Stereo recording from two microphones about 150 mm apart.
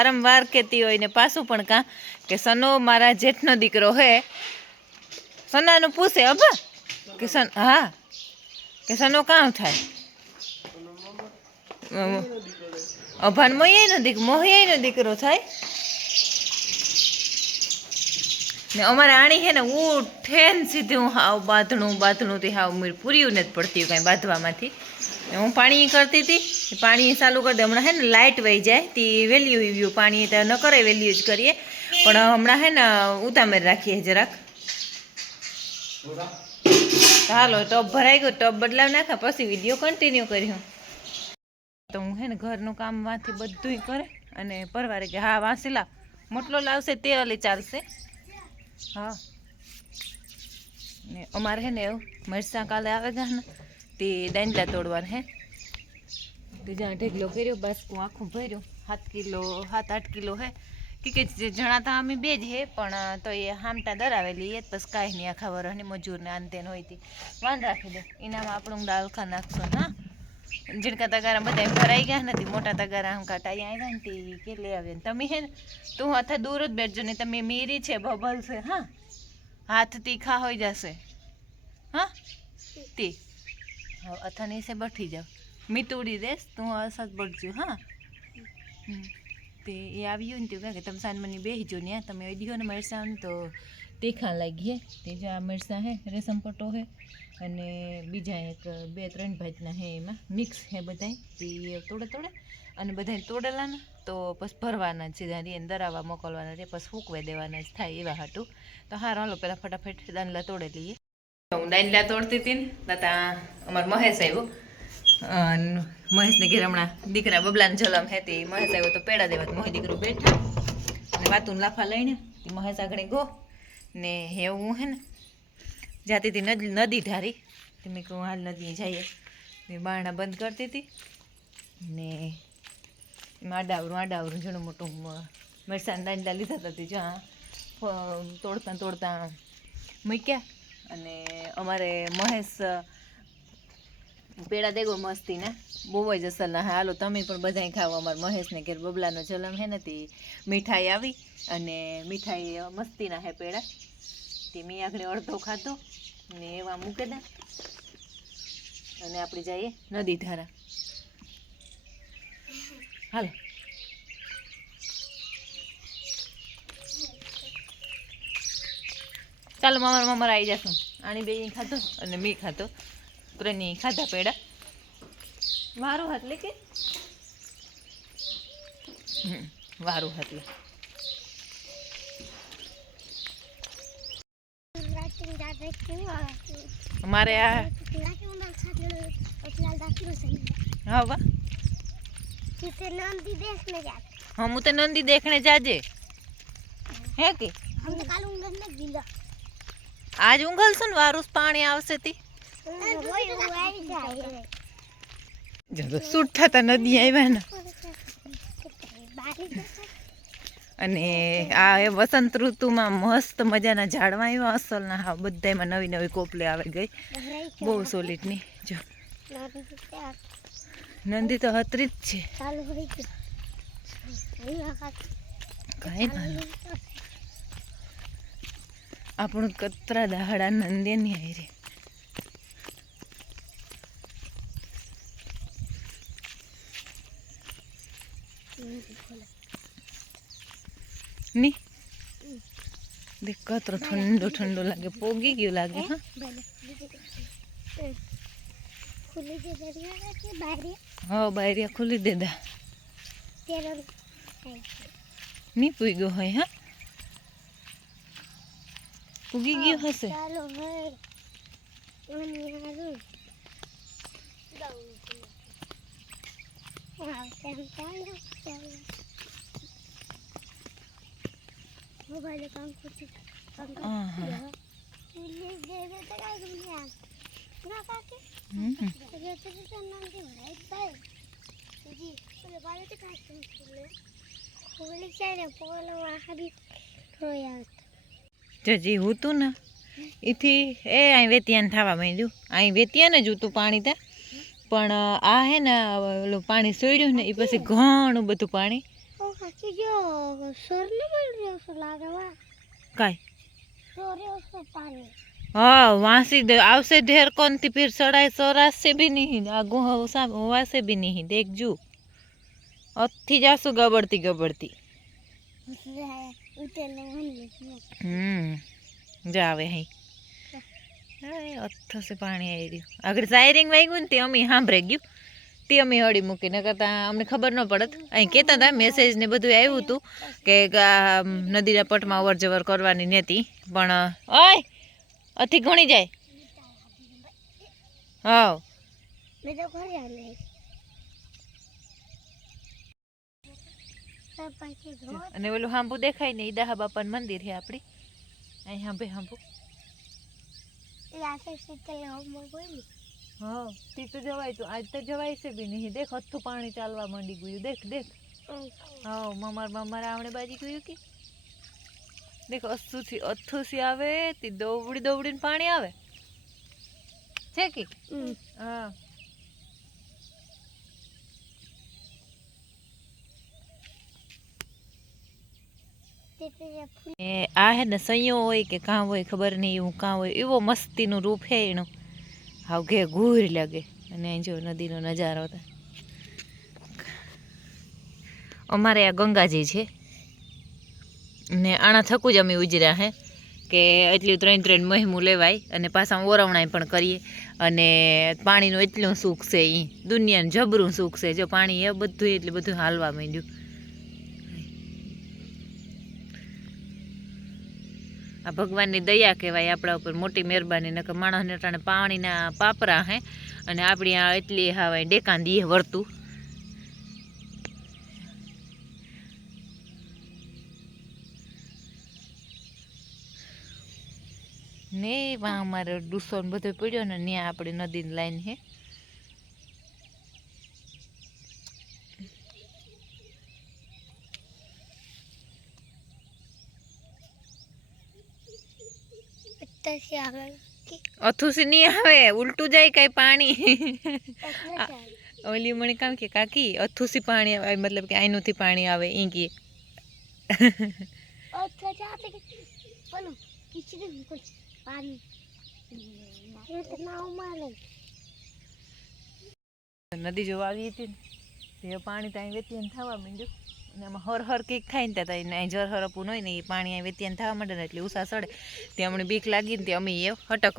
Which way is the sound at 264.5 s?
Centre (ahead or behind).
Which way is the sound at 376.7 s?
15° right (ahead or behind).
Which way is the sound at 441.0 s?
10° left (ahead or behind).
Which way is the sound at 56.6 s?
30° right (ahead or behind).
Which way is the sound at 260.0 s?
25° right (ahead or behind).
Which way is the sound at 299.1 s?
60° right (ahead or behind).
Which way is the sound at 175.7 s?
10° right (ahead or behind).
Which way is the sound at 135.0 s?
15° right (ahead or behind).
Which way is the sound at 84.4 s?
Centre (ahead or behind).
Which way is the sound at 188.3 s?
35° right (ahead or behind).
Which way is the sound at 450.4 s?
20° left (ahead or behind).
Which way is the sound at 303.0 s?
15° left (ahead or behind).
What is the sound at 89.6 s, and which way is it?
Speech, 15° right (ahead or behind).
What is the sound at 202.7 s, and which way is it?
A child's voice, 35° right (ahead or behind).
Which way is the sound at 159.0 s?
20° right (ahead or behind).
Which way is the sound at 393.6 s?
40° left (ahead or behind).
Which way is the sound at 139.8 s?
20° right (ahead or behind).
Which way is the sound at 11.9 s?
25° left (ahead or behind).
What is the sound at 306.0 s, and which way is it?
Speech, 10° left (ahead or behind).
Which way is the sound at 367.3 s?
5° right (ahead or behind).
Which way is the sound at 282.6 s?
45° right (ahead or behind).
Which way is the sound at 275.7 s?
30° right (ahead or behind).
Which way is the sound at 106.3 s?
5° right (ahead or behind).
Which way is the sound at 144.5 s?
10° right (ahead or behind).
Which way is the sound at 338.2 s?
10° left (ahead or behind).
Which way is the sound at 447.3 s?
20° left (ahead or behind).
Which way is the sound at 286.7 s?
30° right (ahead or behind).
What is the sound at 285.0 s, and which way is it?
Speech, 55° right (ahead or behind).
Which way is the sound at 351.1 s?
Centre (ahead or behind).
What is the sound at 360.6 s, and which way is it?
Speech, 5° right (ahead or behind).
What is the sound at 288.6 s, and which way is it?
Speech, 15° left (ahead or behind).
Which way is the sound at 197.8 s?
35° right (ahead or behind).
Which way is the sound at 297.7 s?
25° left (ahead or behind).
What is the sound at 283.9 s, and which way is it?
Whale vocalization, 90° left.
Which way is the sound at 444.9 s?
10° left (ahead or behind).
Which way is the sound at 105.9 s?
25° right (ahead or behind).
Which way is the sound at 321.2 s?
Centre (ahead or behind).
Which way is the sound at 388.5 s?
20° left (ahead or behind).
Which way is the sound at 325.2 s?
10° left (ahead or behind).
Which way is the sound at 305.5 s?
15° left (ahead or behind).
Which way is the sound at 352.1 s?
15° right (ahead or behind).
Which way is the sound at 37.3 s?
20° left (ahead or behind).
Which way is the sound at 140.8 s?
15° right (ahead or behind).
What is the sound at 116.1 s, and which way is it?
Speech, 5° right (ahead or behind).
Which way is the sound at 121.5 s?
30° right (ahead or behind).